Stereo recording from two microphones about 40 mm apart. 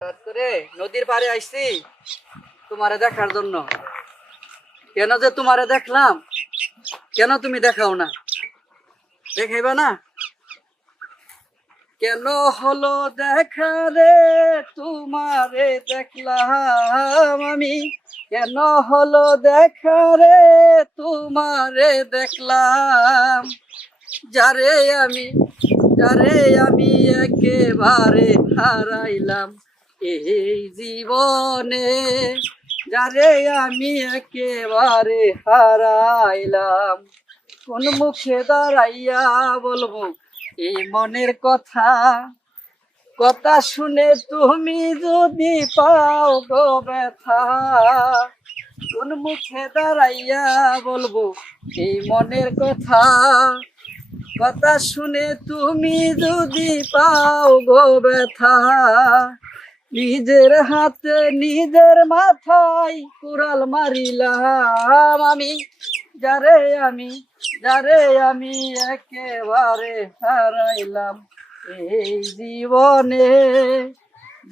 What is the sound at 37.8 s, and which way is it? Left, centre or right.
Speech, centre.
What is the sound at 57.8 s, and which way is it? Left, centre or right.
Male singing, centre.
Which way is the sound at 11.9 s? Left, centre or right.
Centre.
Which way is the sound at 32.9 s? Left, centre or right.
Centre.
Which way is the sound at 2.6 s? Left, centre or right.
Centre.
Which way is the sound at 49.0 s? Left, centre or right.
Centre.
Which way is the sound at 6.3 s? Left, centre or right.
Right.